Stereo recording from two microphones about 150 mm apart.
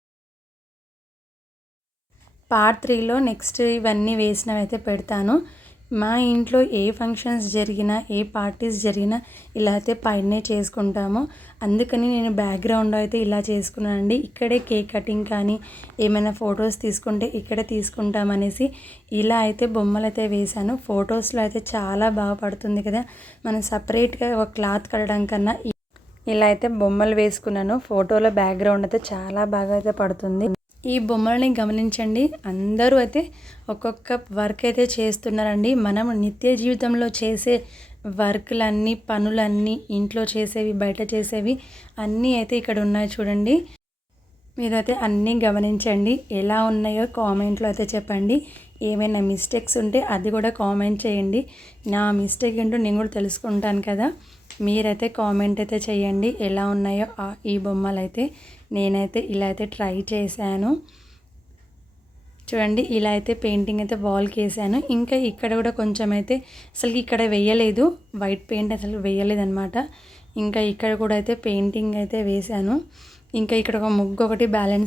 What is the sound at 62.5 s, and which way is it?
A woman's voice, 5° left (ahead or behind).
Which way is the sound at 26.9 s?
Centre (ahead or behind).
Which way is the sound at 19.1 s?
15° left (ahead or behind).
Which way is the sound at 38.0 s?
10° left (ahead or behind).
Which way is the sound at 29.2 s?
5° left (ahead or behind).